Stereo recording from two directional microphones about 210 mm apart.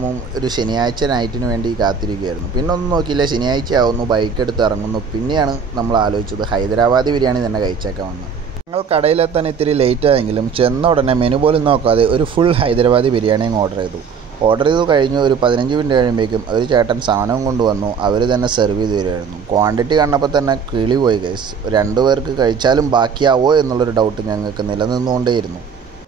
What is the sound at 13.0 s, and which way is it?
Speech, 25° right (ahead or behind).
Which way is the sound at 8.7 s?
30° right (ahead or behind).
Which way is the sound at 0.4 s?
20° right (ahead or behind).